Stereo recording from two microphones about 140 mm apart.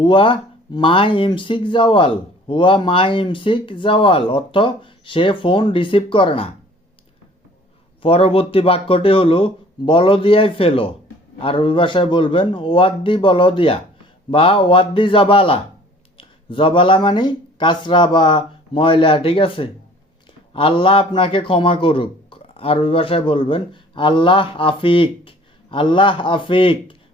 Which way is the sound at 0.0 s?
35° left (ahead or behind).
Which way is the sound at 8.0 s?
40° left (ahead or behind).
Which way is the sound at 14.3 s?
40° left (ahead or behind).